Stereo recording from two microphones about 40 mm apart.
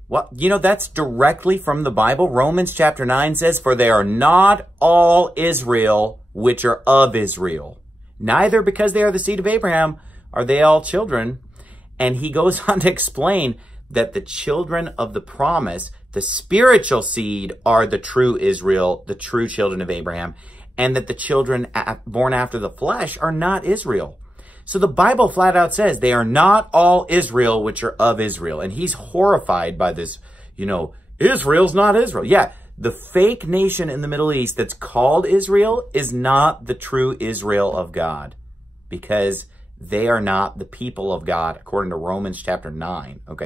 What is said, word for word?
Well, you know, that's directly from the Bible. Romans chapter nine says, for they are not all Israel which are of Israel. Neither because they are the seed of Abraham are they all children. And he goes on to explain that the children of the promise, the spiritual seed, are the true Israel, the true children of Abraham, and that the children born after the flesh are not Israel. So the Bible flat out says they are not all Israel which are of Israel. And he's horrified by this, you know, Israel's not Israel. Yeah, the fake nation in the Middle East that's called Israel is not the true Israel of God, because they are not the people of God, according to Romans chapter nine. Okay.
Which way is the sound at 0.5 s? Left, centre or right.
Right.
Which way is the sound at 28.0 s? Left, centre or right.
Right.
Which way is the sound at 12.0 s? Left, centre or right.
Right.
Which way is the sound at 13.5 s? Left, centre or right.
Right.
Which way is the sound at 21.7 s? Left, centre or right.
Right.